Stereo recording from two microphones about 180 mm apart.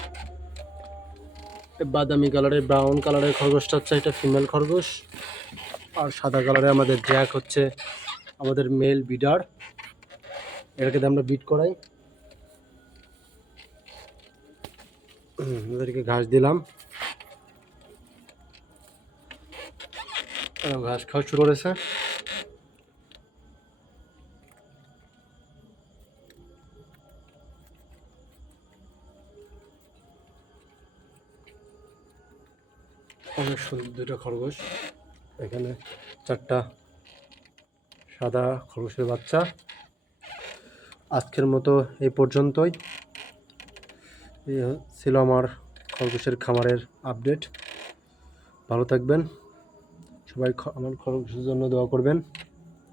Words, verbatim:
বাদামি কালারের ব্রাউন কালারের খরগোশটা হচ্ছে এটা ফিমেল খরগোশ, আর সাদা কালারে আমাদের জ্যাক হচ্ছে আমাদের মেল বিডার। এটাকে আমরা বিট করাই, ওদেরকে ঘাস দিলাম, ঘাস খাওয়া শুরু করেছে। অনেক সুন্দর দুটো খরগোশ, এখানে চারটা সাদা খরগোশের বাচ্চা। আজকের মতো এই পর্যন্তই, এই ছিল আমার খরগোশের খামারের আপডেট। ভালো থাকবেন সবাই, আমার খরগোশের জন্য দোয়া করবেন।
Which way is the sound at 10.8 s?
20° right (ahead or behind).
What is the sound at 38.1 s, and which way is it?
Speech, 10° right (ahead or behind).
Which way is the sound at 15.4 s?
15° right (ahead or behind).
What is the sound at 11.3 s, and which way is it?
Speech, 30° right (ahead or behind).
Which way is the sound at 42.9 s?
45° left (ahead or behind).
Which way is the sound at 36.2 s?
5° right (ahead or behind).